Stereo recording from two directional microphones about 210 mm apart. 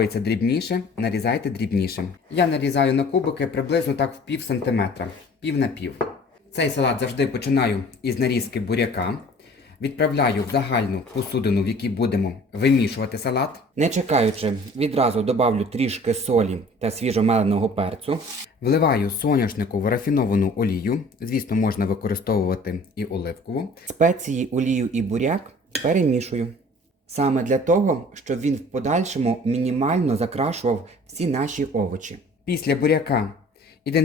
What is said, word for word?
Це дрібніше, нарізайте дрібніше. Я нарізаю на кубики приблизно так в пів сантиметра, пів на пів. Цей салат завжди починаю із нарізки буряка. Відправляю в загальну посудину, в якій будемо вимішувати салат. Не чекаючи, відразу добавлю трішки солі та свіжомеленого перцю. Вливаю соняшникову рафіновану олію. Звісно, можна використовувати і оливкову. Спеції, олію і буряк перемішую. Саме для того, щоб він в подальшому мінімально закрашував всі наші овочі. Після буряка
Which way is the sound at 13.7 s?
35° right (ahead or behind).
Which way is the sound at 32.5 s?
45° left (ahead or behind).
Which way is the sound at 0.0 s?
50° left (ahead or behind).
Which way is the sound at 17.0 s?
30° right (ahead or behind).